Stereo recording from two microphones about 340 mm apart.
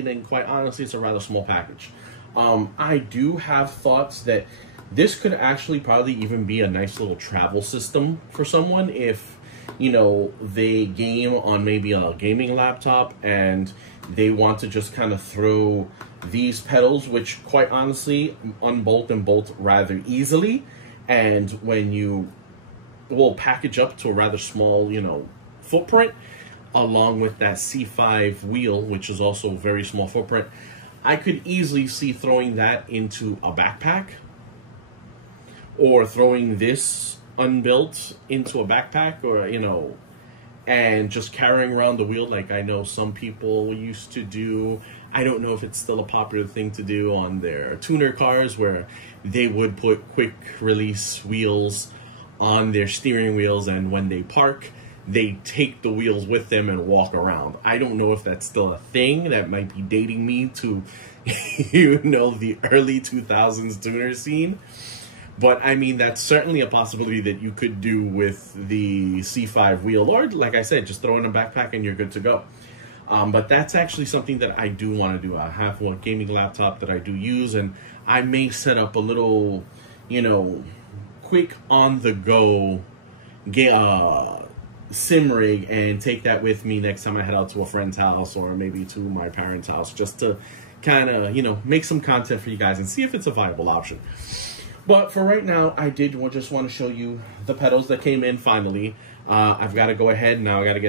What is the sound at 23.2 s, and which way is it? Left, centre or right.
Speech, right.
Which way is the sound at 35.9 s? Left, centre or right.
Right.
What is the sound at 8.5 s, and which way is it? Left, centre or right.
Speech, right.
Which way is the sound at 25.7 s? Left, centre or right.
Right.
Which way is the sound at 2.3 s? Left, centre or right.
Right.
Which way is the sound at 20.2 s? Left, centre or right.
Right.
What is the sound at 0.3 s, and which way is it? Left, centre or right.
Speech, right.